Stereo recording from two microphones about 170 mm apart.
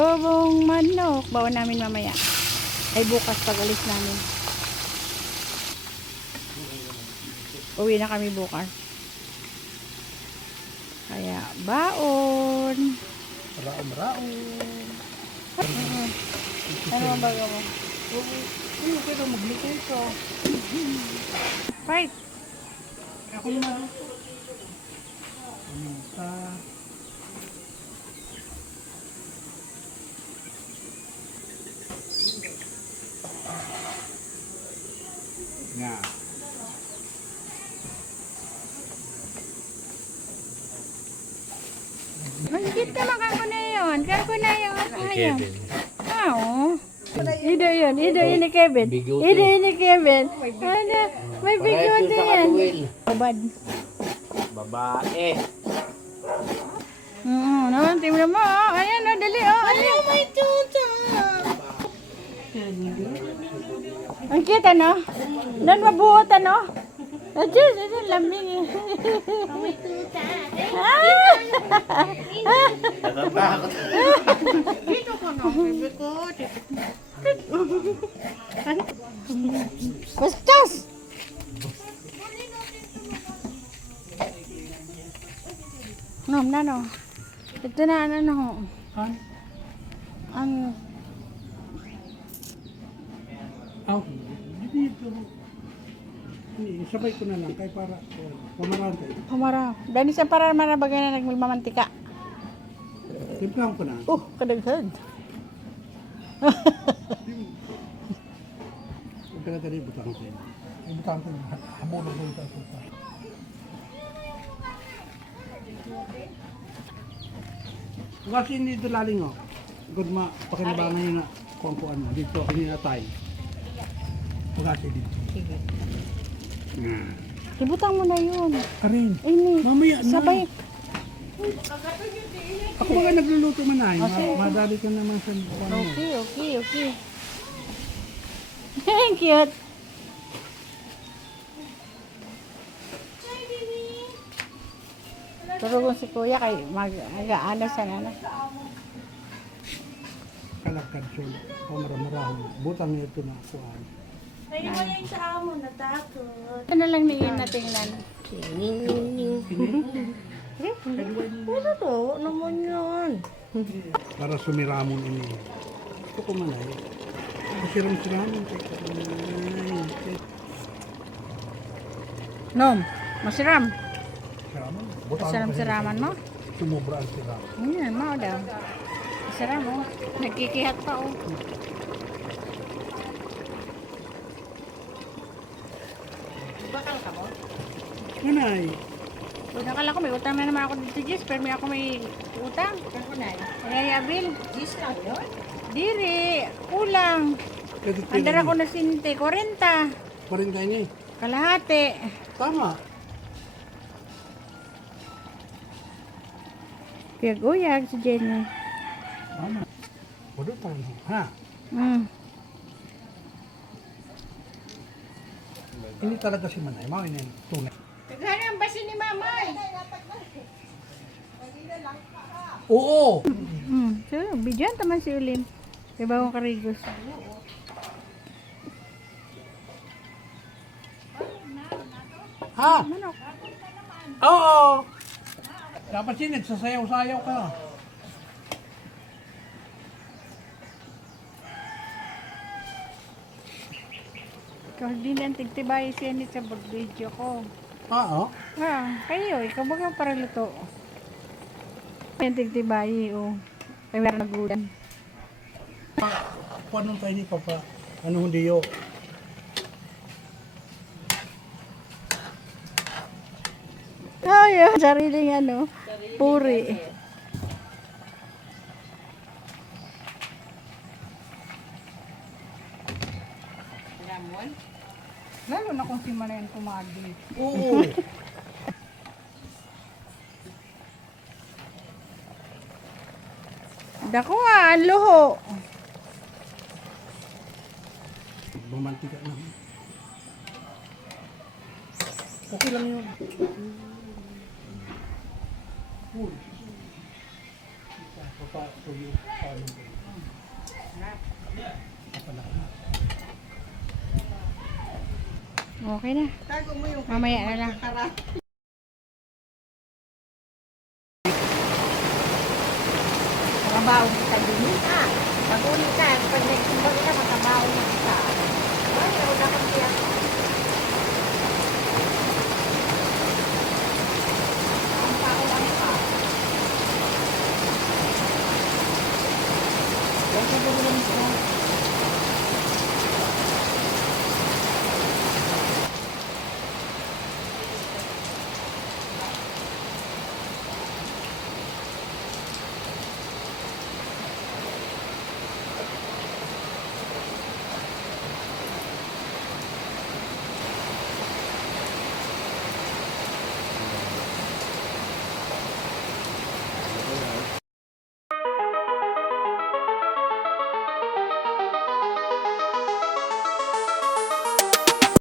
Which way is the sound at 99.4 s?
25° right (ahead or behind).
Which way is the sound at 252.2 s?
Centre (ahead or behind).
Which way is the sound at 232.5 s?
20° right (ahead or behind).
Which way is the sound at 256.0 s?
Centre (ahead or behind).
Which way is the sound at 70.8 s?
15° right (ahead or behind).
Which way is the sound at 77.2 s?
Centre (ahead or behind).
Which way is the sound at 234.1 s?
15° right (ahead or behind).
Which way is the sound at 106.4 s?
20° right (ahead or behind).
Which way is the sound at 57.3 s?
5° right (ahead or behind).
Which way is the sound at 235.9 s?
Centre (ahead or behind).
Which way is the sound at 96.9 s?
55° right (ahead or behind).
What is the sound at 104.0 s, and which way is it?
Speech, 15° right (ahead or behind).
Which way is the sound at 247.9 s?
20° right (ahead or behind).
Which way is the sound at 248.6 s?
Centre (ahead or behind).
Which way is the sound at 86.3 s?
5° right (ahead or behind).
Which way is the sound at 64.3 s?
25° right (ahead or behind).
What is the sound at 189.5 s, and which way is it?
Speech, 5° left (ahead or behind).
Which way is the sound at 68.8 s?
10° right (ahead or behind).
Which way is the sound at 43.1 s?
Centre (ahead or behind).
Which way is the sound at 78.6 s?
55° left (ahead or behind).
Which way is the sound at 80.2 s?
20° right (ahead or behind).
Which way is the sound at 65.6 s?
15° right (ahead or behind).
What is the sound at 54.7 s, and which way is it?
Speech, centre (ahead or behind).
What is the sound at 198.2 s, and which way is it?
Speech, 10° left (ahead or behind).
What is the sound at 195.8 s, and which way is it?
Speech, 10° left (ahead or behind).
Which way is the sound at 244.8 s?
5° right (ahead or behind).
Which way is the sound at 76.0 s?
5° left (ahead or behind).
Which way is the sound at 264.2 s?
5° right (ahead or behind).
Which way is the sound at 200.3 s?
30° right (ahead or behind).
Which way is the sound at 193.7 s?
10° left (ahead or behind).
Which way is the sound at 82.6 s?
65° left (ahead or behind).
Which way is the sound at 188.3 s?
50° right (ahead or behind).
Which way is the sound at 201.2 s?
15° left (ahead or behind).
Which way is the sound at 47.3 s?
10° left (ahead or behind).